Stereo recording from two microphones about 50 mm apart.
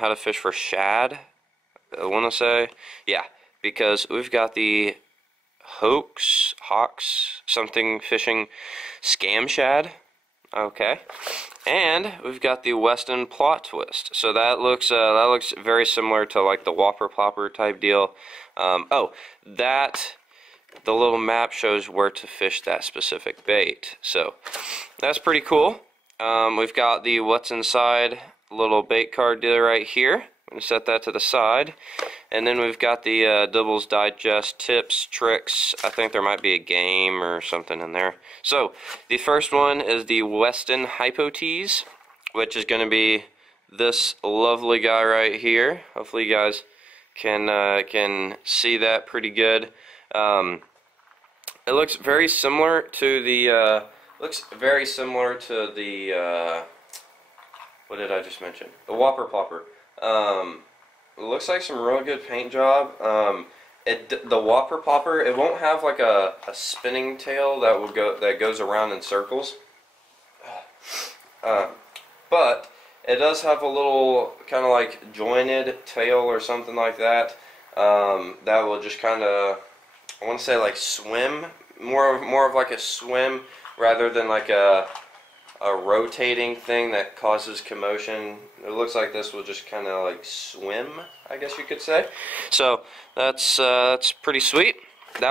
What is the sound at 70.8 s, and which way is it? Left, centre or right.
Sniff, centre.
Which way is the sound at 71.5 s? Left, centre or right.
Centre.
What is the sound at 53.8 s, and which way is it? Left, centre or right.
Speech, centre.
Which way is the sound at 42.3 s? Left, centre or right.
Centre.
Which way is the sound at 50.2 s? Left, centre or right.
Right.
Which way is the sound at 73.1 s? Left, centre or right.
Centre.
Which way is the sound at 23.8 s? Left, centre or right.
Right.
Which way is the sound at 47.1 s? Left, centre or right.
Right.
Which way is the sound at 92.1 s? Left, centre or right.
Right.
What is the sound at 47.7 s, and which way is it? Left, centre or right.
Speech, right.